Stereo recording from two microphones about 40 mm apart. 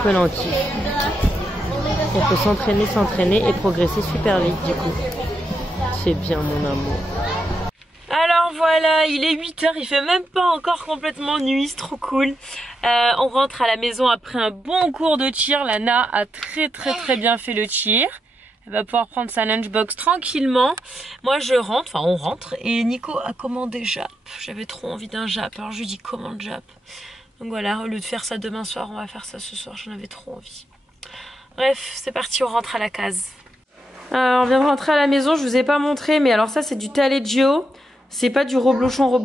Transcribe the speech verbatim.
Penalty. On peut s'entraîner, s'entraîner et progresser super vite du coup. C'est bien mon amour. Alors voilà, il est huit heures, il fait même pas encore complètement nuit, c'est trop cool. Euh, on rentre à la maison après un bon cours de tir. Lana a très très très bien fait le tir. Elle va pouvoir prendre sa lunchbox tranquillement. Moi je rentre, enfin on rentre. Et Nico a commandé Jap. J'avais trop envie d'un Jap, alors je lui dis commande Jap. Donc voilà, au lieu de faire ça demain soir, on va faire ça ce soir, j'en avais trop envie. Bref, c'est parti, on rentre à la case. Alors on vient de rentrer à la maison, je vous ai pas montré, mais alors ça c'est du Taleggio. C'est pas du reblochon reblochon.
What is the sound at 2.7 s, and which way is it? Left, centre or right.
Speech, left.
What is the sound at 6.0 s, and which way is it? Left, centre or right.
Speech, left.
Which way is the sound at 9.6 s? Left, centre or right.
Right.